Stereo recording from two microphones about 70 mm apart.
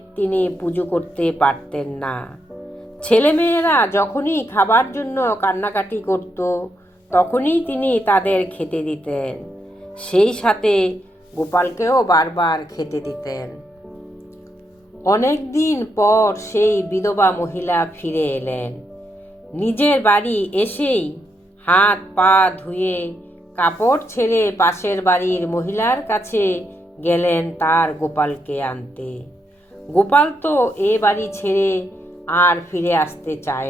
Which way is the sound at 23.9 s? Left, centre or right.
Left.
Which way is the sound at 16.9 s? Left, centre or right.
Left.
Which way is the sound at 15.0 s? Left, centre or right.
Left.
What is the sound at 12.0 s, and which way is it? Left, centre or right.
Speech, left.